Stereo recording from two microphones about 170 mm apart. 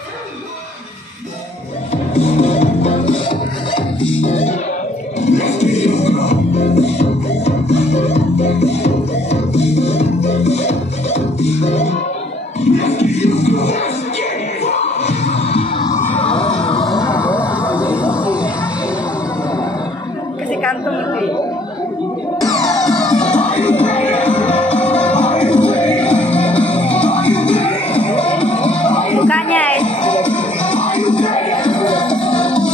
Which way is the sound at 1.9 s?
40° left (ahead or behind).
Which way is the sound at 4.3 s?
40° left (ahead or behind).